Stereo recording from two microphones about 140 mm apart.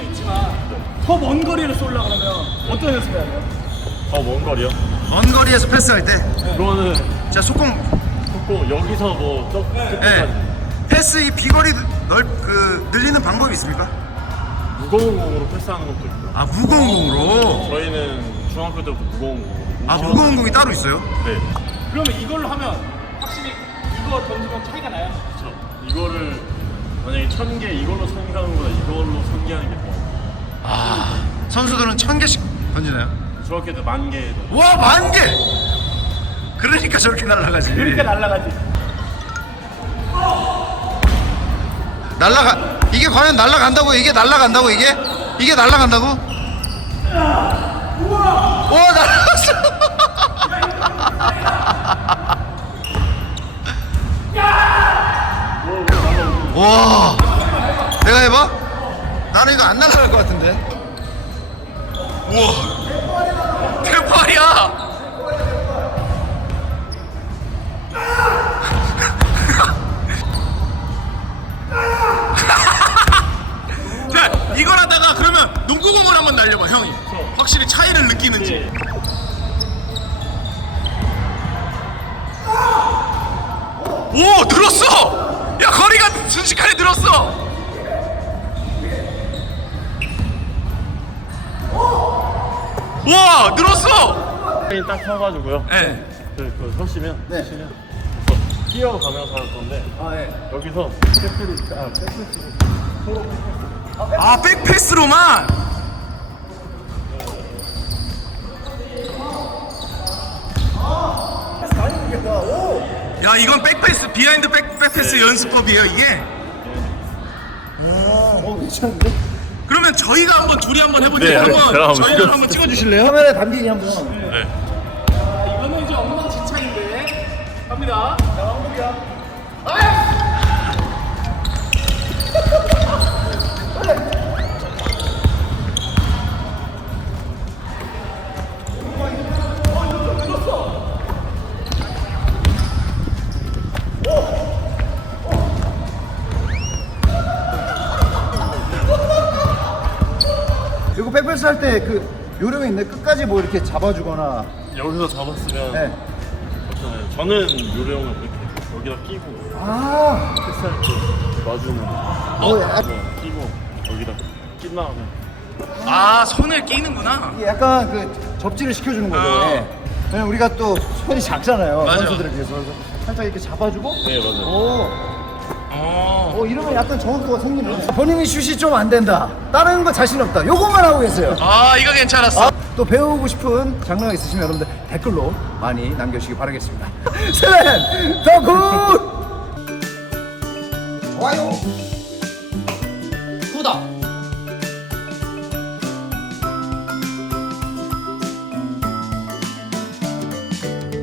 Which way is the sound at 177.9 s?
5° right (ahead or behind).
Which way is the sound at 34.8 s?
10° left (ahead or behind).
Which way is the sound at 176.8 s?
25° right (ahead or behind).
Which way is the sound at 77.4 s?
30° left (ahead or behind).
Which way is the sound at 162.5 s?
35° right (ahead or behind).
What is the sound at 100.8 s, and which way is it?
Speech, 5° right (ahead or behind).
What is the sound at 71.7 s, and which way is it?
Gasp, 10° right (ahead or behind).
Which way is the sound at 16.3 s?
20° left (ahead or behind).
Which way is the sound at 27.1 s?
5° right (ahead or behind).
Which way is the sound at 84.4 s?
Centre (ahead or behind).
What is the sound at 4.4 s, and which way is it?
Speech, 15° left (ahead or behind).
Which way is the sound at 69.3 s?
10° left (ahead or behind).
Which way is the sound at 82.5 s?
20° right (ahead or behind).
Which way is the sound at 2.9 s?
10° right (ahead or behind).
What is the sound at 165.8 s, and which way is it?
A man's voice, 5° left (ahead or behind).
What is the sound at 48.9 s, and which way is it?
Snicker, 5° left (ahead or behind).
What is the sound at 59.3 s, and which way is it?
A man's voice, 30° left (ahead or behind).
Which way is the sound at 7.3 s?
15° left (ahead or behind).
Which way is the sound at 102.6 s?
Centre (ahead or behind).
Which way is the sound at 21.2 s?
Centre (ahead or behind).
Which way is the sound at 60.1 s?
50° left (ahead or behind).